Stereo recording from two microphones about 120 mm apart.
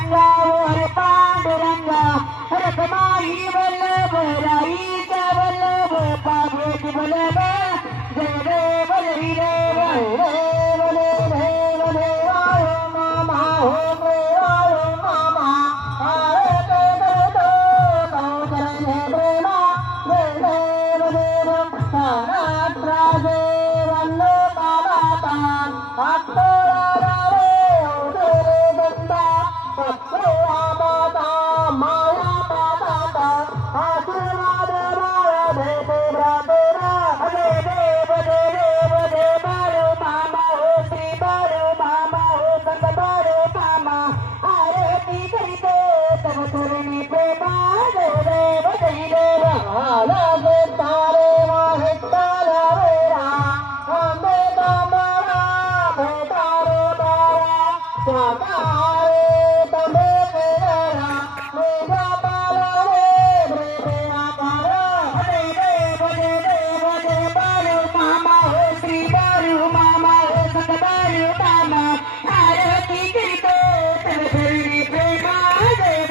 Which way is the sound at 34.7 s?
Centre (ahead or behind).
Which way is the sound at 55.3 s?
5° left (ahead or behind).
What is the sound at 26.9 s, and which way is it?
Music, 45° left (ahead or behind).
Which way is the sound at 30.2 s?
40° left (ahead or behind).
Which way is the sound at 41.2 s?
15° right (ahead or behind).